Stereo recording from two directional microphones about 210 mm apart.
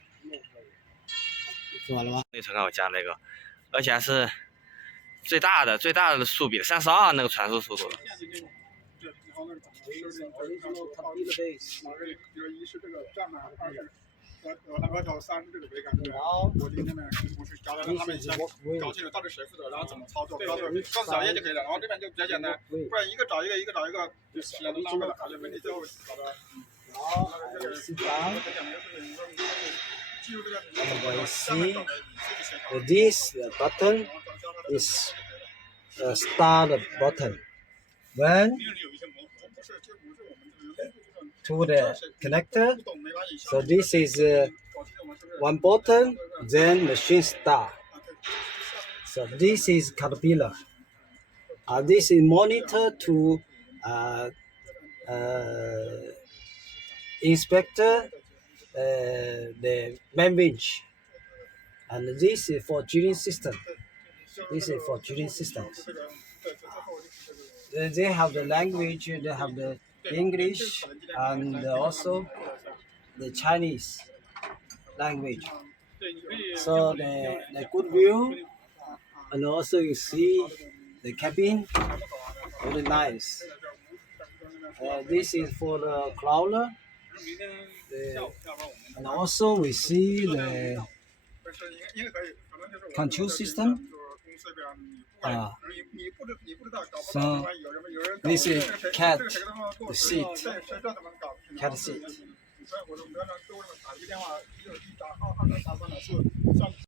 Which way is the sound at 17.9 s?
25° left (ahead or behind).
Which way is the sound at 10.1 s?
30° left (ahead or behind).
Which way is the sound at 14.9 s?
35° left (ahead or behind).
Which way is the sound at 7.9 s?
35° left (ahead or behind).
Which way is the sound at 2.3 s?
Centre (ahead or behind).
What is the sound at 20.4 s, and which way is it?
Speech, 5° left (ahead or behind).